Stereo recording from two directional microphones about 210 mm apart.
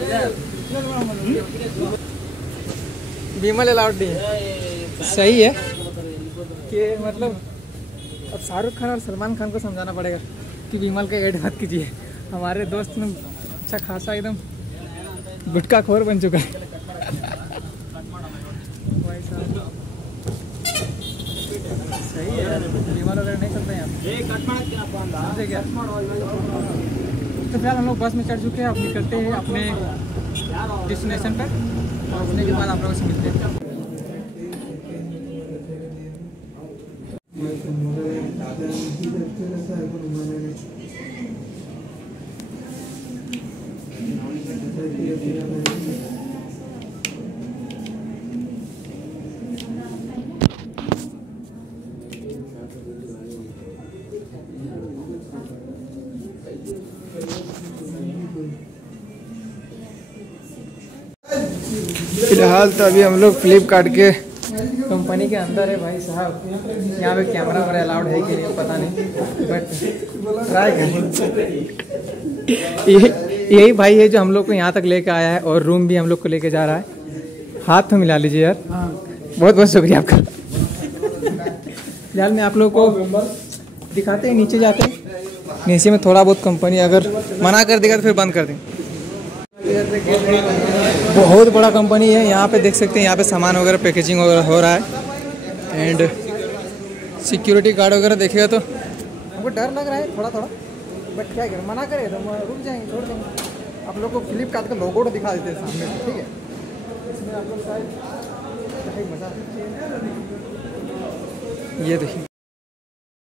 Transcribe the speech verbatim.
विमल allowed नहीं है। सही है कि मतलब अब शाहरुख खान और सलमान खान को समझाना पड़ेगा कि विमल का ऐड मत कीजिए। हमारे दोस्त में अच्छा खासा एकदम गुटखा खोर बन चुका है भाई साहब। सही है यार, विमल वगैरह नहीं चलते हैं क्या? तो फिलहाल हम लोग बस में चढ़ चुके हैं, अब निकलते हैं अपने डेस्टिनेशन पर और उसने के बाद आप लोगों से मिलते हैं। फिलहाल तो अभी हम लोग फ्लिपकार्ट के कंपनी के अंदर है भाई साहब। यहाँ पे कैमरा वगैरह अलाउड है कि नहीं पता नहीं, बट ट्राई करें। ये यही भाई है जो हम लोग को यहाँ तक लेके आया है और रूम भी हम लोग को लेके जा रहा है। हाथ तो मिला लीजिए यार, बहुत बहुत शुक्रिया आपका। फिलहाल मैं आप लोग को दिखाते हैं, नीचे जाते हैं। नीचे में थोड़ा बहुत कंपनी अगर मना कर देगा तो फिर बंद कर दें। बहुत बड़ा कंपनी है, यहाँ पे देख सकते हैं। यहाँ पे सामान वगैरह पैकेजिंग वगैरह हो रहा है एंड सिक्योरिटी गार्ड वगैरह देखेगा तो हमको डर लग रहा है थोड़ा थोड़ा, बट क्या करें, मना करें तो रुक जाएंगे, छोड़ देंगे। आप लोग को फ्लिपकार्ट का लोगो दिखा देते हैं सामने, ठीक है? इसमें आप लोग शायद मज़ा, ये देखिए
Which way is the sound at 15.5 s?
40° left (ahead or behind).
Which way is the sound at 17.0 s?
45° left (ahead or behind).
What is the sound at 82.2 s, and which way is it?
Speech, 20° left (ahead or behind).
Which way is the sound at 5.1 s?
35° left (ahead or behind).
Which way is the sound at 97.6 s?
20° right (ahead or behind).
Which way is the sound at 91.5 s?
20° left (ahead or behind).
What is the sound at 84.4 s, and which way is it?
A man's voice, 15° left (ahead or behind).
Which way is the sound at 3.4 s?
15° left (ahead or behind).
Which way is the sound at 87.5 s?
Centre (ahead or behind).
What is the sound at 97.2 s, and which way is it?
Speech, 5° right (ahead or behind).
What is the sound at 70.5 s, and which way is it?
A man's voice, 10° left (ahead or behind).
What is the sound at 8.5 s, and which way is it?
Speech, 10° left (ahead or behind).